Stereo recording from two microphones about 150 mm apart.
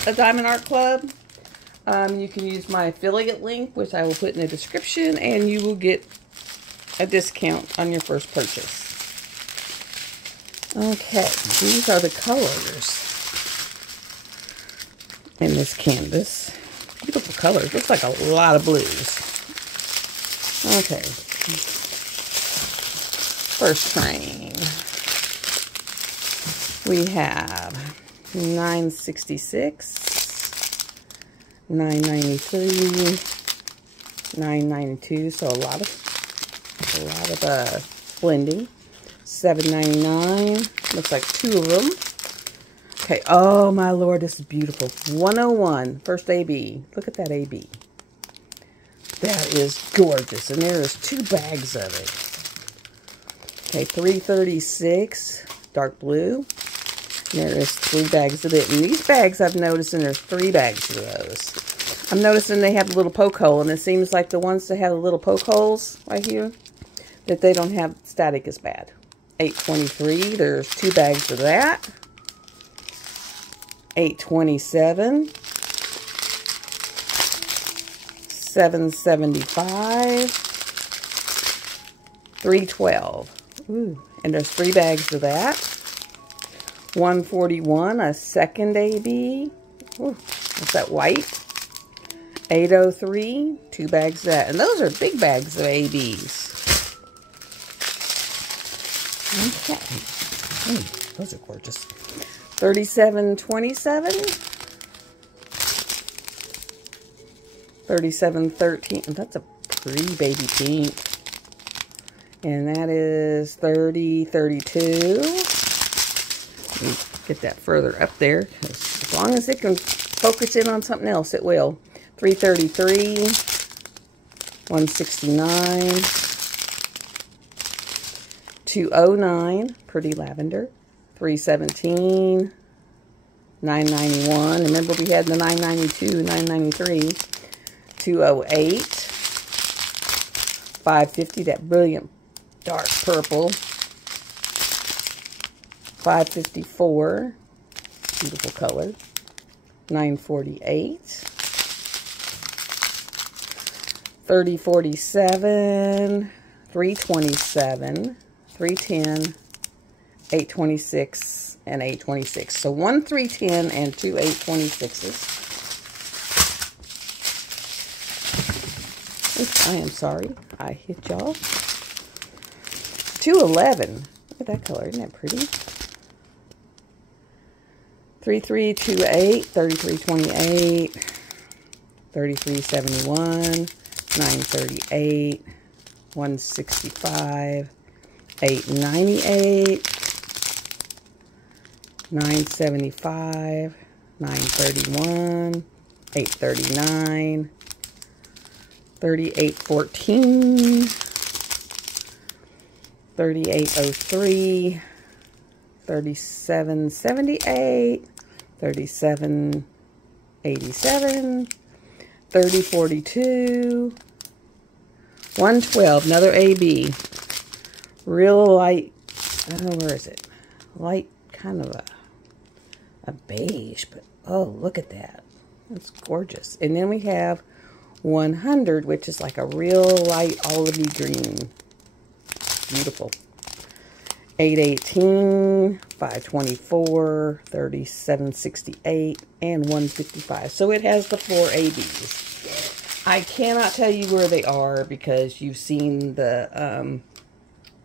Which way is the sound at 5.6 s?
50° right (ahead or behind).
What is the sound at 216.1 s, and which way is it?
Speech, 55° right (ahead or behind).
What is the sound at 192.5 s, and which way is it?
Speech, 15° right (ahead or behind).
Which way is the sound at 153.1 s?
40° left (ahead or behind).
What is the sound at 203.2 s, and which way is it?
Speech, 15° right (ahead or behind).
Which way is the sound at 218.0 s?
15° right (ahead or behind).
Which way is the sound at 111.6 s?
50° right (ahead or behind).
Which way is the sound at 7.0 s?
55° right (ahead or behind).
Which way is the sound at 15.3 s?
45° right (ahead or behind).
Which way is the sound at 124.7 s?
15° right (ahead or behind).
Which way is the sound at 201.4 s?
55° left (ahead or behind).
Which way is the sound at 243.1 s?
85° right.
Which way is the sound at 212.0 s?
15° right (ahead or behind).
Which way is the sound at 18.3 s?
55° right (ahead or behind).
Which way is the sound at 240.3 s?
30° right (ahead or behind).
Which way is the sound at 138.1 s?
15° right (ahead or behind).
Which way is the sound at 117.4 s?
80° right.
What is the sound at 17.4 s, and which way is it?
Speech, 65° right (ahead or behind).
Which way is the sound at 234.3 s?
20° right (ahead or behind).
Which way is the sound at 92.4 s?
10° right (ahead or behind).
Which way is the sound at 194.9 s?
15° right (ahead or behind).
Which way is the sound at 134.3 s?
30° right (ahead or behind).